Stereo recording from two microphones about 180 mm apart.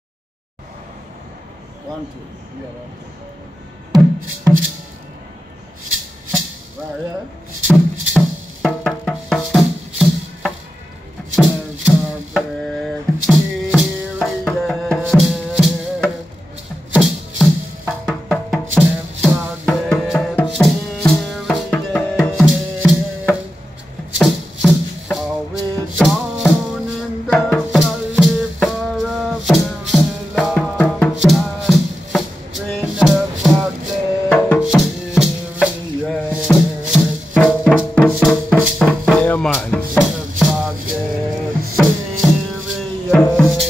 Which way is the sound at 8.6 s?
Centre (ahead or behind).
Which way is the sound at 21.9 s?
Centre (ahead or behind).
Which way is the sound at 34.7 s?
5° right (ahead or behind).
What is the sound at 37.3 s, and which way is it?
Music, 10° left (ahead or behind).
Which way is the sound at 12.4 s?
Centre (ahead or behind).